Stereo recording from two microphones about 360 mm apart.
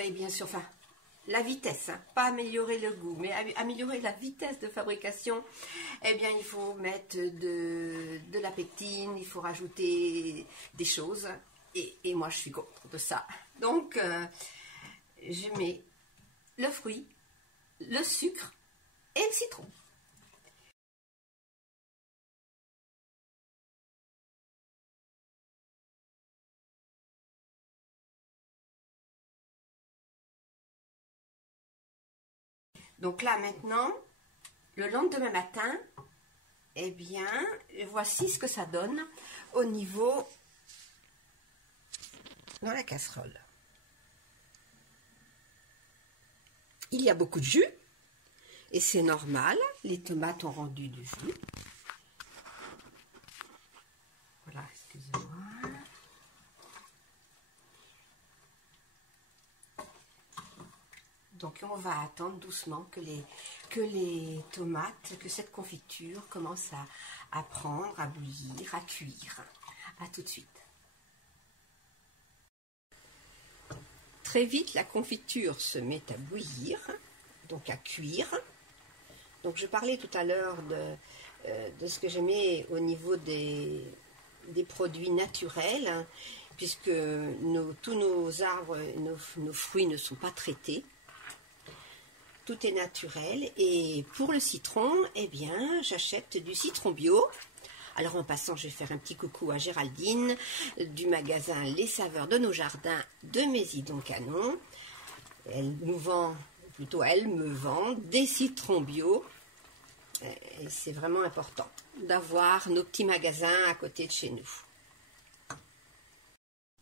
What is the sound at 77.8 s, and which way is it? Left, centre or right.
Speech, centre.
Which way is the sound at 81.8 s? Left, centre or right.
Centre.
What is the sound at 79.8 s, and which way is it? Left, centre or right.
Speech, centre.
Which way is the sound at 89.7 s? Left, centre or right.
Centre.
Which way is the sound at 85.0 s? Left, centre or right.
Centre.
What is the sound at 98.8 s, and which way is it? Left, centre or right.
Speech, centre.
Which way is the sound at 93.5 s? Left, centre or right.
Centre.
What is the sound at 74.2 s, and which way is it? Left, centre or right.
Speech, centre.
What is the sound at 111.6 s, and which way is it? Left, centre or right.
Speech, centre.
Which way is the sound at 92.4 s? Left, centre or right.
Centre.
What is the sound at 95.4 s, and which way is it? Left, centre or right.
Speech, centre.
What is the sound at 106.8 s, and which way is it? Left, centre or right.
Speech, centre.